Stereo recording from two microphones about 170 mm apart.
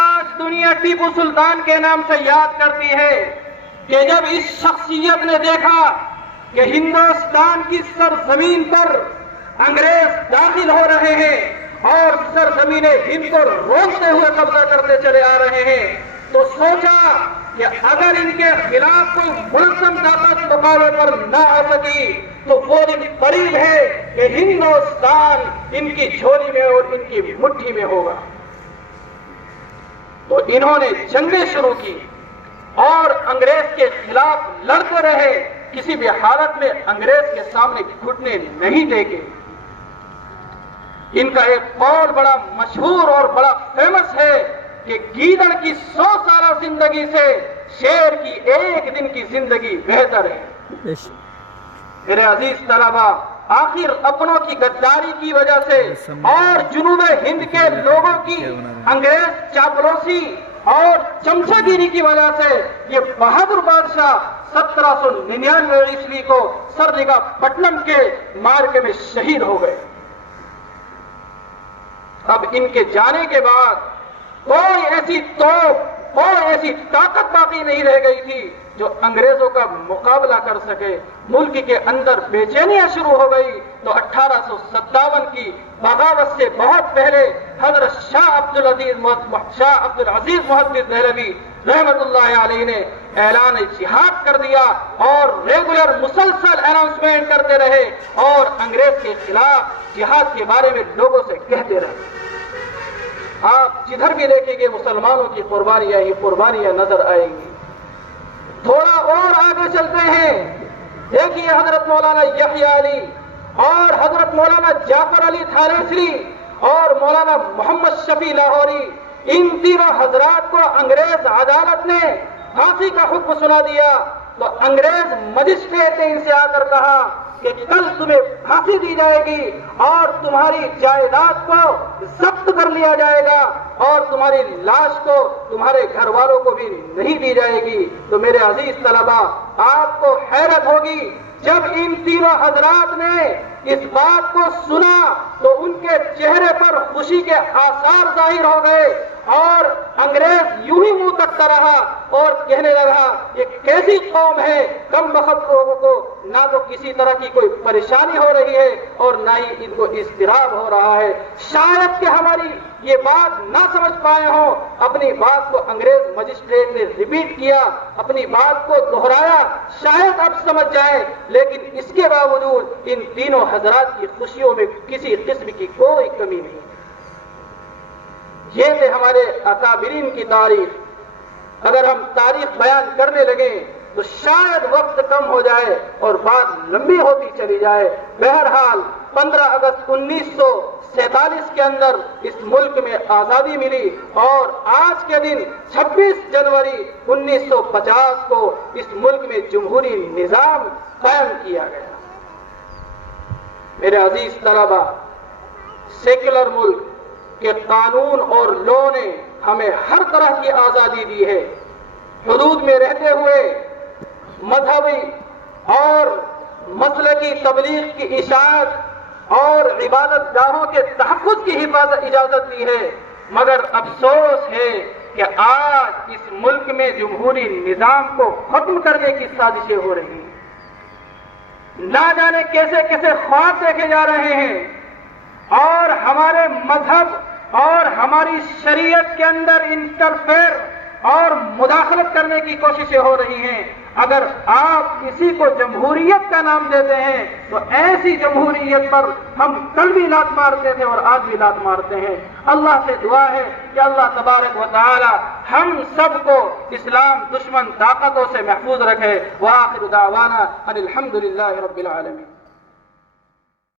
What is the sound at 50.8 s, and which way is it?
Speech, 15° right (ahead or behind).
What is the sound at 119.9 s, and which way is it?
A man's voice, 30° left (ahead or behind).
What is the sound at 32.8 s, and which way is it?
A man's voice, 20° left (ahead or behind).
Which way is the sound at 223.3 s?
5° left (ahead or behind).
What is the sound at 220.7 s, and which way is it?
A man's voice, 40° left (ahead or behind).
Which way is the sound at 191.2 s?
60° left (ahead or behind).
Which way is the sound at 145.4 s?
25° left (ahead or behind).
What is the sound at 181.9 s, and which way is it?
A man's voice, 25° left (ahead or behind).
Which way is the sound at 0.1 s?
10° left (ahead or behind).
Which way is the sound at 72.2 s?
30° left (ahead or behind).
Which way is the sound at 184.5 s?
20° left (ahead or behind).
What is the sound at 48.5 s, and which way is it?
A woman's voice, 25° left (ahead or behind).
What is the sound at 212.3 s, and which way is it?
A man's voice, 25° left (ahead or behind).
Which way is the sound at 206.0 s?
25° left (ahead or behind).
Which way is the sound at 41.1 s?
25° left (ahead or behind).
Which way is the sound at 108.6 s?
25° left (ahead or behind).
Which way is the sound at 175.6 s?
25° left (ahead or behind).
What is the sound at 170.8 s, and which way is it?
A man's voice, 70° left (ahead or behind).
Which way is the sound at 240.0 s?
15° left (ahead or behind).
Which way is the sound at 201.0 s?
25° left (ahead or behind).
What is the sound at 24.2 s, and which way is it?
A man's voice, 50° left (ahead or behind).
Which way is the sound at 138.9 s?
20° left (ahead or behind).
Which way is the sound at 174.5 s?
75° left (ahead or behind).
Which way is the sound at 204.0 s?
25° left (ahead or behind).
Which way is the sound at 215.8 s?
25° left (ahead or behind).